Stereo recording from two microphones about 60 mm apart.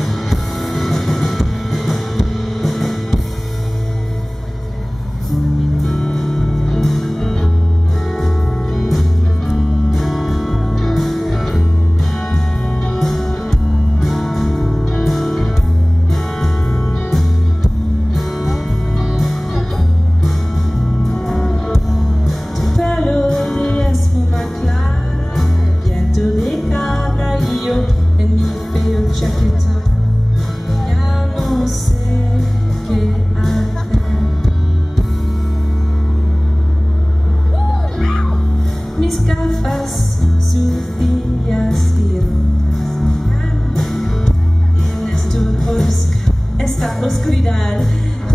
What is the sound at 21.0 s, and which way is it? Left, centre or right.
Music, centre.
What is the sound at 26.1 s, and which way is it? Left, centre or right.
Music, centre.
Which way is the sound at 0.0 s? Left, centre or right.
Centre.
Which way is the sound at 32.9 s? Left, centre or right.
Centre.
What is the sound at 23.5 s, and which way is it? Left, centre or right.
Music, centre.